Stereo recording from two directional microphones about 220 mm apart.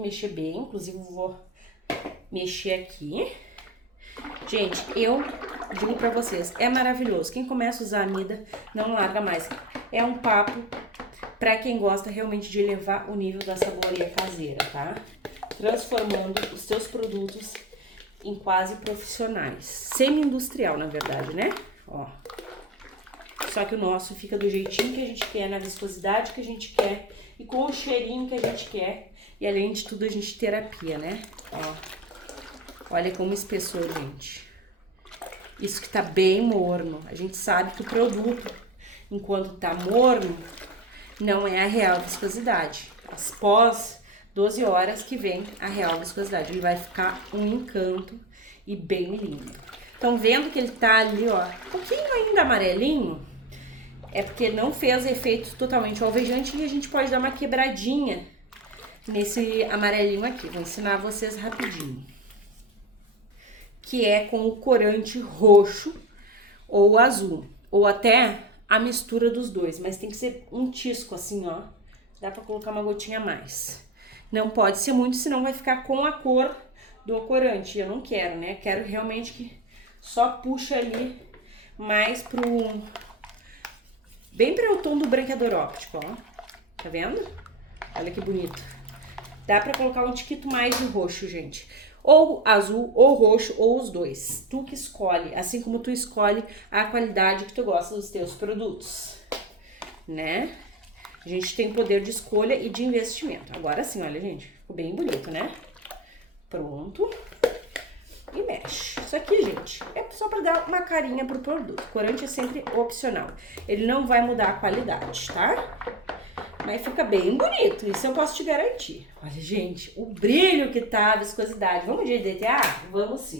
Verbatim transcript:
Mexer bem, inclusive vou mexer aqui. Gente, eu digo pra vocês, é maravilhoso. Quem começa a usar Amida não larga mais. É um papo pra quem gosta realmente de elevar o nível da saboaria caseira, tá? Transformando os seus produtos em quase profissionais. Semi-industrial, na verdade, né? Ó. Só que o nosso fica do jeitinho que a gente quer, na viscosidade que a gente quer e com o cheirinho que a gente quer. E além de tudo, a gente terapia, né? Ó. Olha como espessou, gente. Isso que tá bem morno. A gente sabe que o produto, enquanto tá morno, não é a real viscosidade. Após doze horas que vem a real viscosidade. Ele vai ficar um encanto e bem lindo. Então, vendo que ele tá ali, ó, um pouquinho ainda amarelinho, é porque não fez efeito totalmente alvejante e a gente pode dar uma quebradinha nesse amarelinho aqui. Vou ensinar vocês rapidinho. Que é com o corante roxo ou azul, ou até a mistura dos dois, mas tem que ser um tisco assim, ó. Dá pra colocar uma gotinha a mais. Não pode ser muito, senão vai ficar com a cor do corante. Eu não quero, né? Quero realmente que só puxa ali mais pro... bem para o tom do branqueador óptico, ó. Tá vendo? Olha que bonito. Dá pra colocar um tiquito mais de roxo, gente. Ou azul, ou roxo, ou os dois. Tu que escolhe, assim como tu escolhe a qualidade que tu gosta dos teus produtos, né? A gente tem poder de escolha e de investimento. Agora sim, olha, gente, ficou bem bonito, né? Pronto. E mexe. Isso aqui, gente, é só pra dar uma carinha pro produto. O corante é sempre opcional. Ele não vai mudar a qualidade, tá? Mas fica bem bonito, isso eu posso te garantir. Olha, gente, o brilho que tá, a viscosidade. Vamos de D T A? Vamos sim.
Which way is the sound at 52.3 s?
45° right (ahead or behind).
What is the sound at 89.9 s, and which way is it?
Speech, 30° right (ahead or behind).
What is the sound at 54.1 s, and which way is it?
A woman's voice, 35° right (ahead or behind).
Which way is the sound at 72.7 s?
30° right (ahead or behind).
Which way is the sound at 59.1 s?
40° right (ahead or behind).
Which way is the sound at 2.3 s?
30° right (ahead or behind).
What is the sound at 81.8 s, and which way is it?
Speech, 30° right (ahead or behind).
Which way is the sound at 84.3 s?
40° right (ahead or behind).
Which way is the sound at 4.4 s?
35° right (ahead or behind).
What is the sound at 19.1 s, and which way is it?
Speech, 40° right (ahead or behind).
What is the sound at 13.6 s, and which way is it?
Speech, centre (ahead or behind).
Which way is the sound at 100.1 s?
40° right (ahead or behind).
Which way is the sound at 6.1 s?
40° right (ahead or behind).